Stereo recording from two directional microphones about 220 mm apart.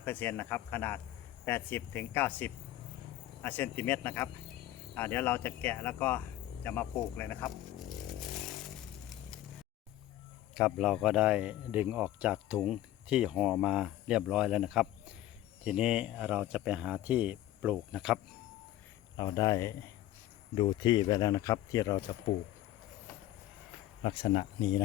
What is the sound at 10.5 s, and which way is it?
Speech, centre (ahead or behind).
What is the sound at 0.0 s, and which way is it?
Speech, 10° left (ahead or behind).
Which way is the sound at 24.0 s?
25° left (ahead or behind).